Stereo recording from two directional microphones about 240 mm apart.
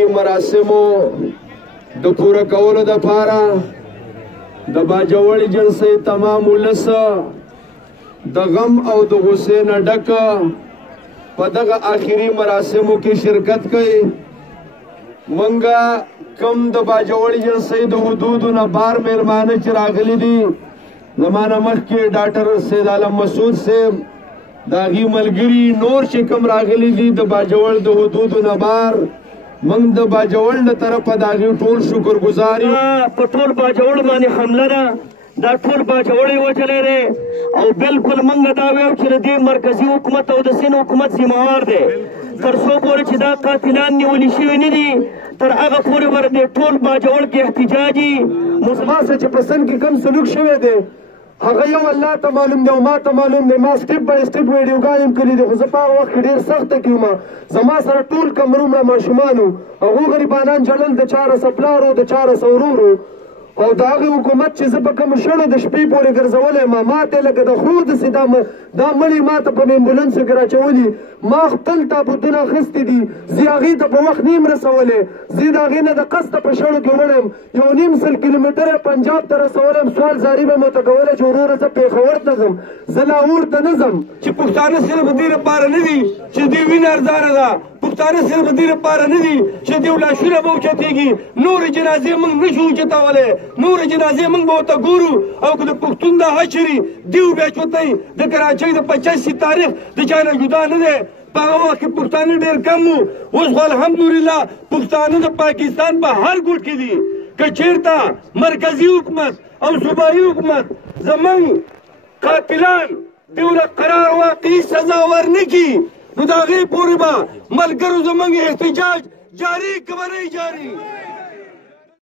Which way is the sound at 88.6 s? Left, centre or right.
Centre.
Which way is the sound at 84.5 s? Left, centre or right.
Centre.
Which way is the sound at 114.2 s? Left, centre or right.
Centre.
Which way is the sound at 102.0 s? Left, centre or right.
Centre.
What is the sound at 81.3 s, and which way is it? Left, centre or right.
Speech, left.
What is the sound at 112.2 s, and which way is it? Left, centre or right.
A man's voice, centre.